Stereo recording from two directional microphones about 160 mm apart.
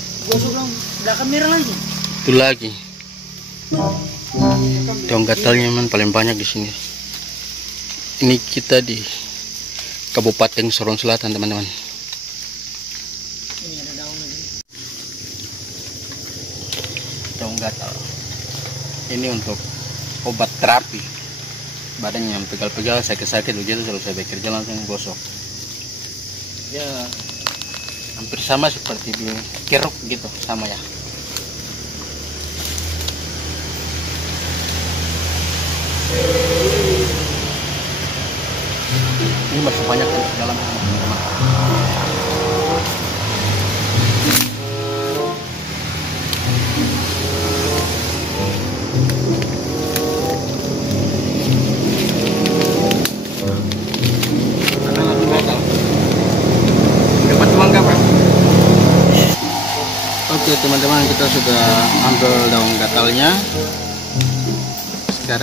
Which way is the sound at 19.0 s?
10° right (ahead or behind).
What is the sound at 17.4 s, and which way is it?
Cricket, 10° right (ahead or behind).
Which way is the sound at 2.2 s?
5° left (ahead or behind).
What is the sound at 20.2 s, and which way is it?
Speech, 15° right (ahead or behind).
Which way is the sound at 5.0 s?
20° left (ahead or behind).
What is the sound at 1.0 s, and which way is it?
Speech, 60° right (ahead or behind).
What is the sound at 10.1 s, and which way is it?
Speech, 5° right (ahead or behind).